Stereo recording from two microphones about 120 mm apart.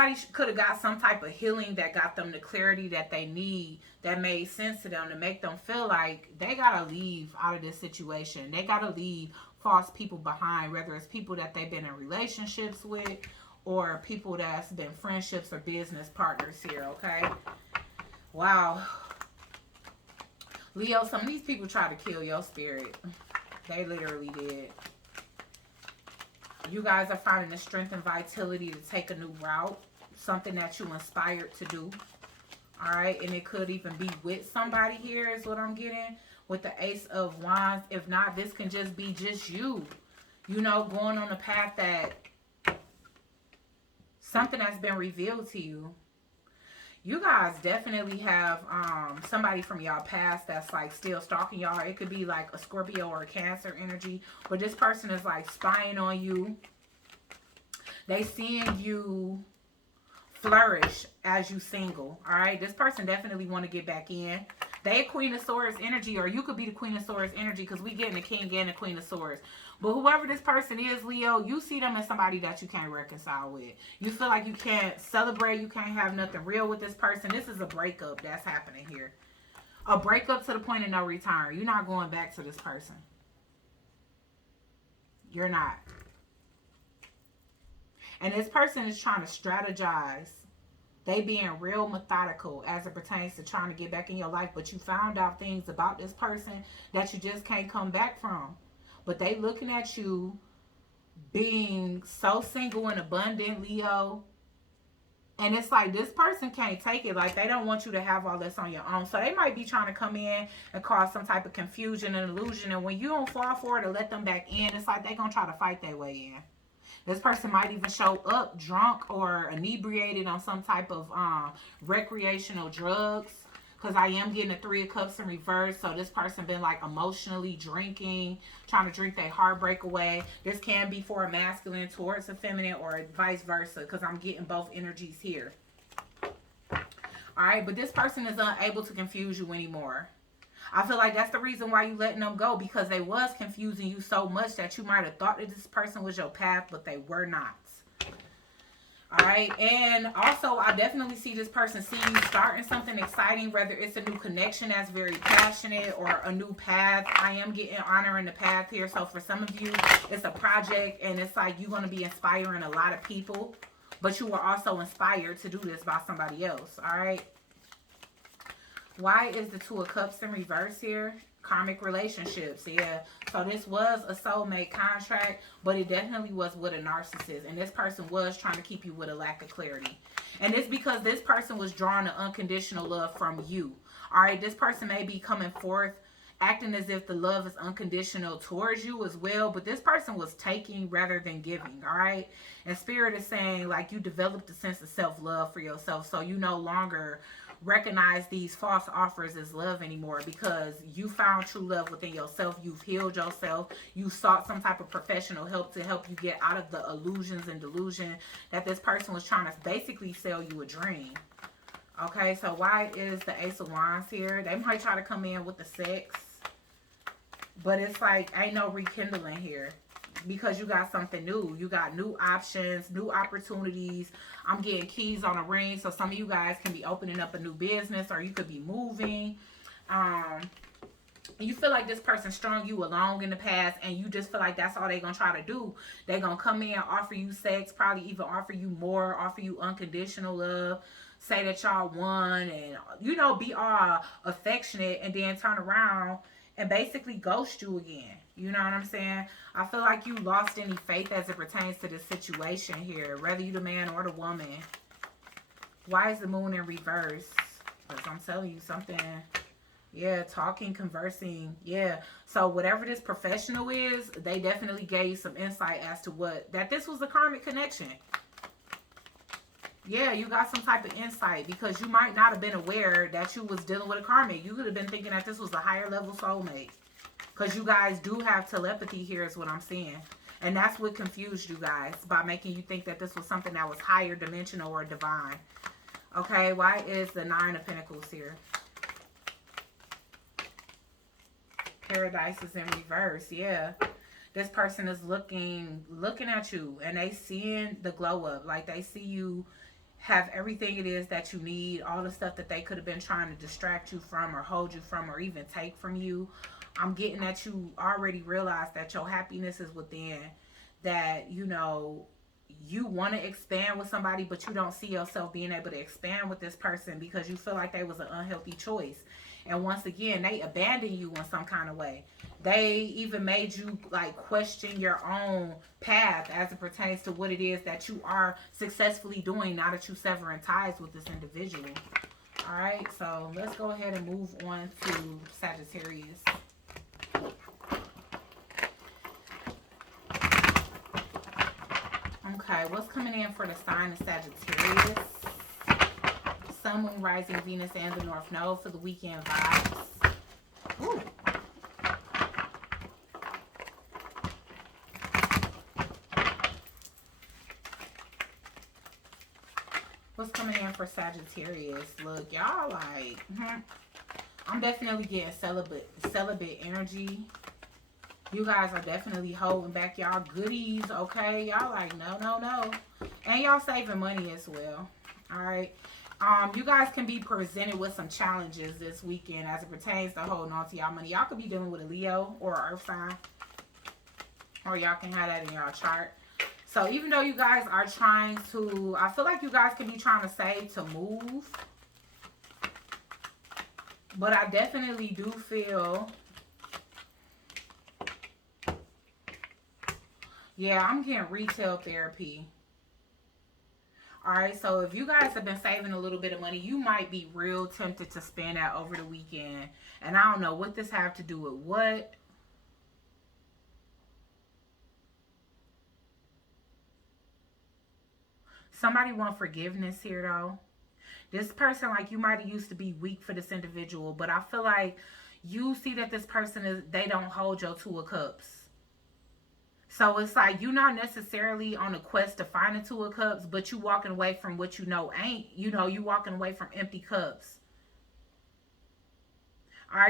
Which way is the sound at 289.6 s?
5° right (ahead or behind).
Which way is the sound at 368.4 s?
35° right (ahead or behind).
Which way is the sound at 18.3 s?
35° right (ahead or behind).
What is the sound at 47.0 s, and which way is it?
Speech, 35° right (ahead or behind).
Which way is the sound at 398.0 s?
5° left (ahead or behind).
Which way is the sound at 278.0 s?
30° right (ahead or behind).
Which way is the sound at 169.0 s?
30° right (ahead or behind).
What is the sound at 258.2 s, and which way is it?
Speech, 30° right (ahead or behind).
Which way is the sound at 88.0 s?
30° right (ahead or behind).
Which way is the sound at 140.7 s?
35° right (ahead or behind).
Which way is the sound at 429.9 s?
25° right (ahead or behind).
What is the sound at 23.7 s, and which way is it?
Speech, 30° right (ahead or behind).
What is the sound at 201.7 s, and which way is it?
Speech, 35° right (ahead or behind).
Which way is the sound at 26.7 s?
35° right (ahead or behind).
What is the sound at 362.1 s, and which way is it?
Speech, 40° right (ahead or behind).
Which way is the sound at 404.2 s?
30° right (ahead or behind).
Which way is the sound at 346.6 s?
35° right (ahead or behind).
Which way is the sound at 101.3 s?
30° right (ahead or behind).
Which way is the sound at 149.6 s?
35° right (ahead or behind).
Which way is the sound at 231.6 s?
30° right (ahead or behind).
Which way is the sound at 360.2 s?
35° right (ahead or behind).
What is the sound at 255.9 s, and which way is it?
Speech, 35° right (ahead or behind).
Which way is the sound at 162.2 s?
35° right (ahead or behind).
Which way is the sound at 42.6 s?
5° left (ahead or behind).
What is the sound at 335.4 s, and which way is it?
Speech, 35° right (ahead or behind).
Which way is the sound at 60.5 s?
35° right (ahead or behind).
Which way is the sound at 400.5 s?
35° right (ahead or behind).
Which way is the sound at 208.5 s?
30° right (ahead or behind).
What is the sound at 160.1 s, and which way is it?
Speech, 35° right (ahead or behind).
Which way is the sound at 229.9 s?
35° right (ahead or behind).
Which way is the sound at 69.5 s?
35° right (ahead or behind).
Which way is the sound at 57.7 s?
35° right (ahead or behind).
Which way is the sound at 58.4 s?
35° right (ahead or behind).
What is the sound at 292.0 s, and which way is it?
Speech, 35° right (ahead or behind).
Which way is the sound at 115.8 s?
30° right (ahead or behind).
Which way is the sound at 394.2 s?
30° right (ahead or behind).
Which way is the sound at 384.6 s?
35° right (ahead or behind).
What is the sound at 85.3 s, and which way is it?
Speech, 35° right (ahead or behind).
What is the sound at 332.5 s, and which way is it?
Speech, 40° right (ahead or behind).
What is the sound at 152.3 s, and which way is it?
Speech, 35° right (ahead or behind).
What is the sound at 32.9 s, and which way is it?
Speech, 35° right (ahead or behind).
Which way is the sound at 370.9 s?
35° right (ahead or behind).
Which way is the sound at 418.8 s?
25° right (ahead or behind).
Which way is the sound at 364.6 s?
35° right (ahead or behind).